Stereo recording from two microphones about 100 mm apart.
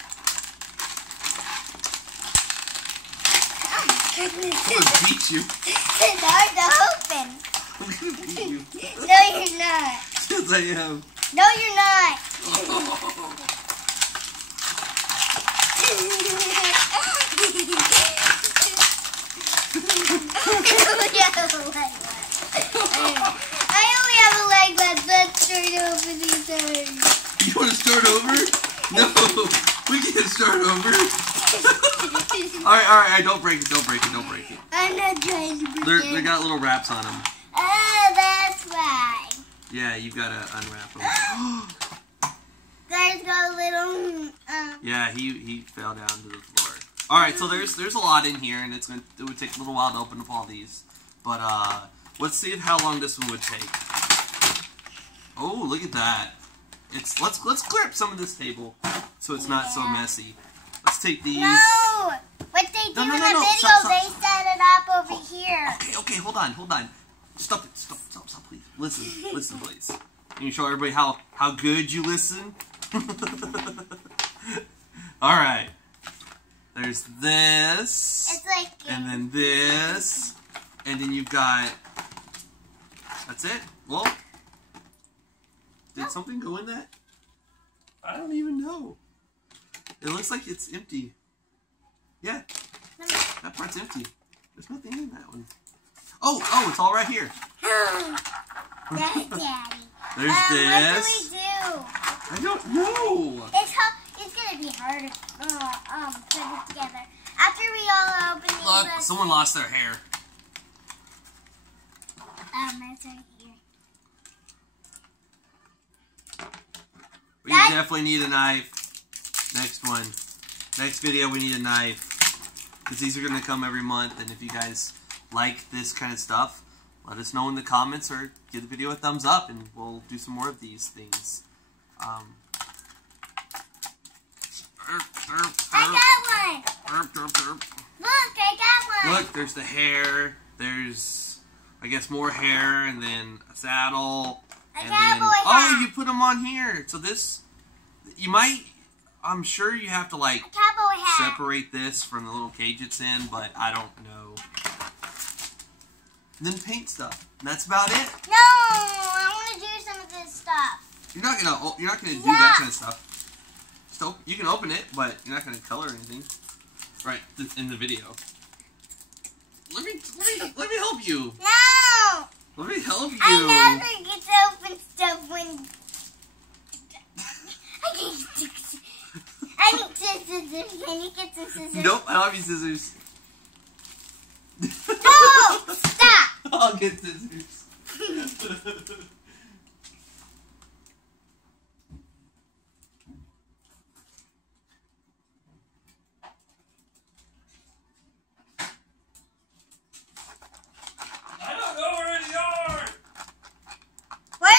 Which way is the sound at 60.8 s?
30° left (ahead or behind).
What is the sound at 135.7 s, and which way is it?
Children playing, 15° right (ahead or behind).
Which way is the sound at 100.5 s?
20° left (ahead or behind).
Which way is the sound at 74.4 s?
25° left (ahead or behind).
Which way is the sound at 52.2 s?
25° left (ahead or behind).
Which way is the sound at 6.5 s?
Centre (ahead or behind).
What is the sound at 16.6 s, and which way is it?
Crumpling, 5° right (ahead or behind).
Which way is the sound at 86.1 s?
30° left (ahead or behind).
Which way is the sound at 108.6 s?
30° left (ahead or behind).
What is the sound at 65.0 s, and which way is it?
A child's voice, 20° right (ahead or behind).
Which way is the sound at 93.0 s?
15° right (ahead or behind).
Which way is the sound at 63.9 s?
10° right (ahead or behind).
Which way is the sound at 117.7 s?
30° left (ahead or behind).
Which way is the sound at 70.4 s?
20° left (ahead or behind).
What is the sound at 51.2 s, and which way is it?
Speech, 35° left (ahead or behind).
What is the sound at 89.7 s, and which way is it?
Typing, 10° left (ahead or behind).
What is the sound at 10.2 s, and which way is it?
Speech, 30° left (ahead or behind).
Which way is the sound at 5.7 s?
10° right (ahead or behind).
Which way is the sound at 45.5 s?
15° left (ahead or behind).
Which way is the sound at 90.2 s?
20° left (ahead or behind).